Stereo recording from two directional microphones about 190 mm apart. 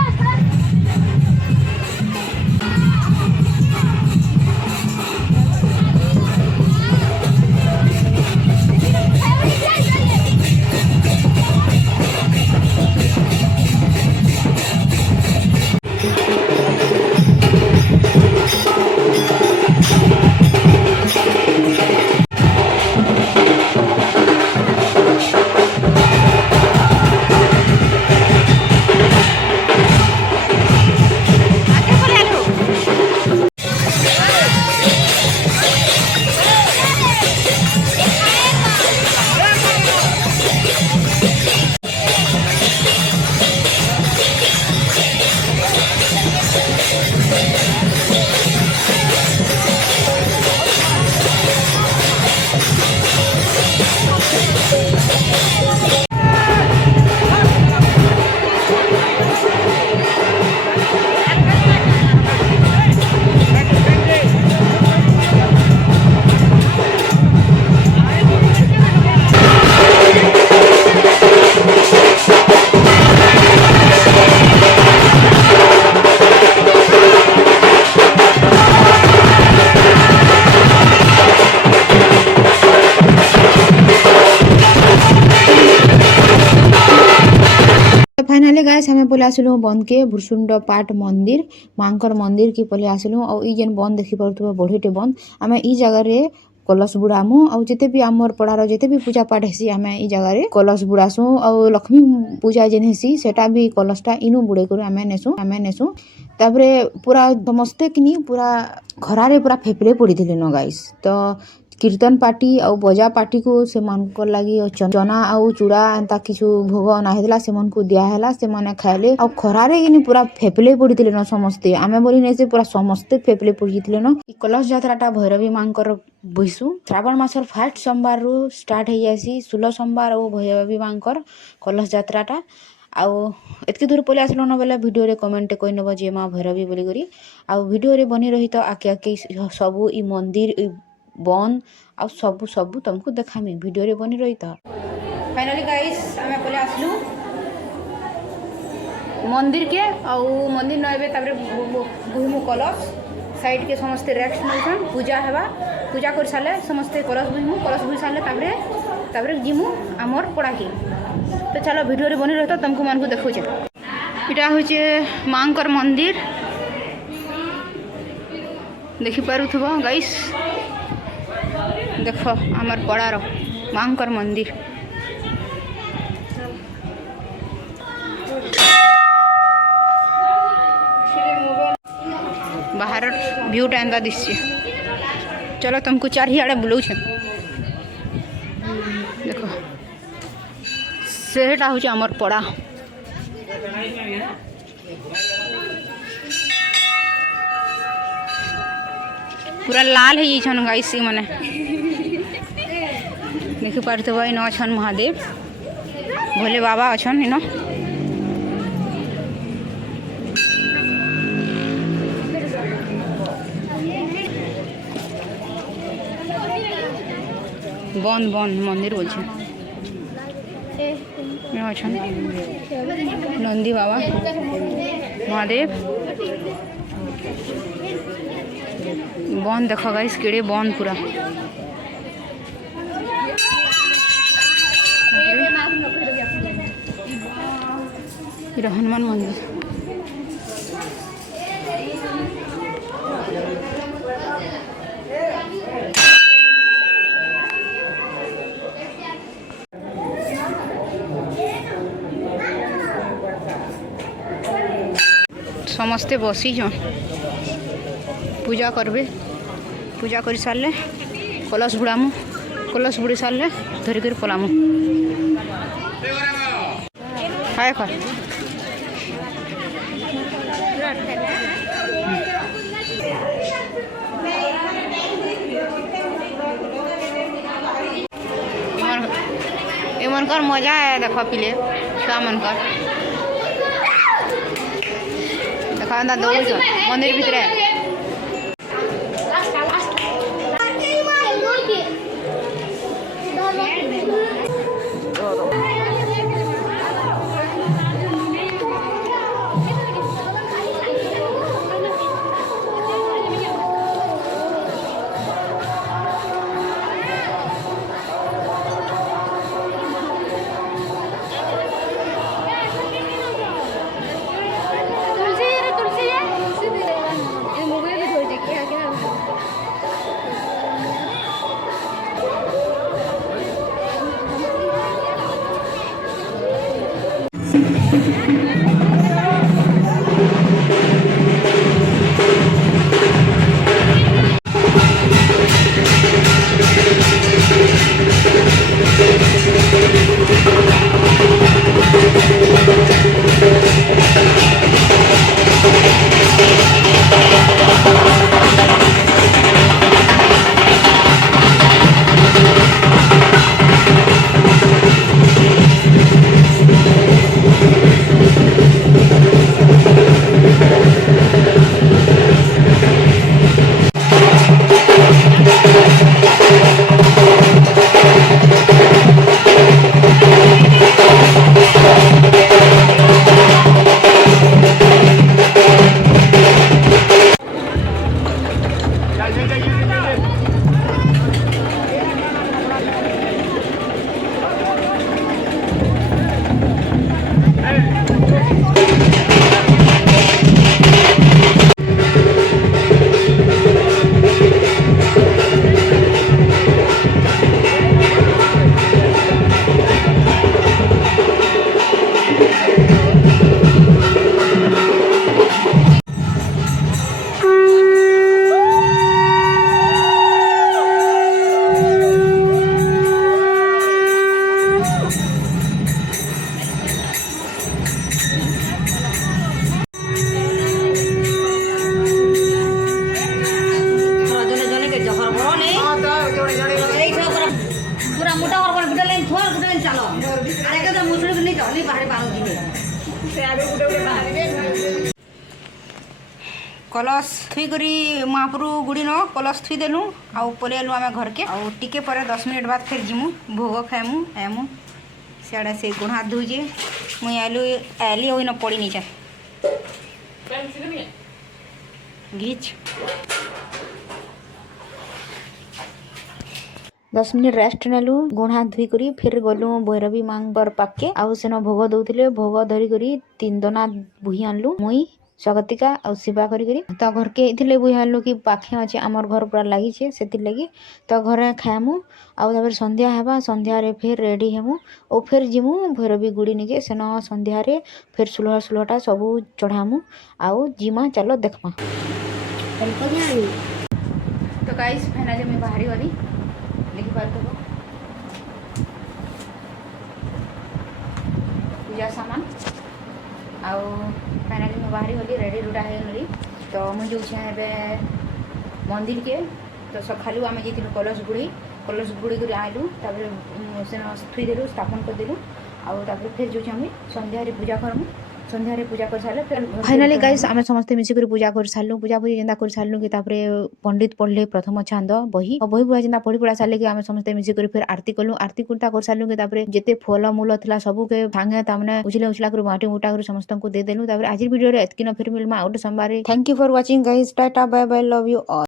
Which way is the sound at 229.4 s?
15° right (ahead or behind).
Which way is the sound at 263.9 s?
10° right (ahead or behind).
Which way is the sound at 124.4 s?
40° left (ahead or behind).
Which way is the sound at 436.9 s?
5° right (ahead or behind).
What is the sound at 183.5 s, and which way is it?
A woman's voice, centre (ahead or behind).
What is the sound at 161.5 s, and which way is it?
A woman's voice, 10° left (ahead or behind).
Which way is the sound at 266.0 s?
65° right (ahead or behind).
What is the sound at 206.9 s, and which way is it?
Speech, 10° right (ahead or behind).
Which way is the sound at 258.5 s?
15° left (ahead or behind).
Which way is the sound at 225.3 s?
Centre (ahead or behind).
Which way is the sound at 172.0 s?
15° right (ahead or behind).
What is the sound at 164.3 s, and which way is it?
A woman's voice, 5° right (ahead or behind).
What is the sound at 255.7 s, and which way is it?
Speech, 5° right (ahead or behind).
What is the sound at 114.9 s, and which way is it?
Speech, 15° left (ahead or behind).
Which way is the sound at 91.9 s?
30° left (ahead or behind).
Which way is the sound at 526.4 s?
25° left (ahead or behind).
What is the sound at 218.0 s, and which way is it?
A man's voice, 40° right (ahead or behind).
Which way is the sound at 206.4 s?
10° right (ahead or behind).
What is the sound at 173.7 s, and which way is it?
A woman's voice, 10° right (ahead or behind).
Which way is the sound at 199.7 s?
5° left (ahead or behind).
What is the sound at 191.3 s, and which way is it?
Speech, 15° right (ahead or behind).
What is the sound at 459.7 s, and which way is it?
Speech, 25° left (ahead or behind).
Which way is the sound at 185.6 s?
20° right (ahead or behind).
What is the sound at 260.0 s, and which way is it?
Speech, 10° left (ahead or behind).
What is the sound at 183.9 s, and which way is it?
A woman's voice, 5° right (ahead or behind).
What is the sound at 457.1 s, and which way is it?
Speech, 30° left (ahead or behind).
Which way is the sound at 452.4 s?
Centre (ahead or behind).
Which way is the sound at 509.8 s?
45° left (ahead or behind).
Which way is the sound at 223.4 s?
45° right (ahead or behind).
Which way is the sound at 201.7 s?
55° right (ahead or behind).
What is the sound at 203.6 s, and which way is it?
Speech, 35° right (ahead or behind).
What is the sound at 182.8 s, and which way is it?
Music, centre (ahead or behind).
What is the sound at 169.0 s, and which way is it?
A woman's voice, 5° right (ahead or behind).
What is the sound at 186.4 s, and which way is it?
A woman's voice, centre (ahead or behind).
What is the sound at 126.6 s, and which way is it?
Speech, 35° left (ahead or behind).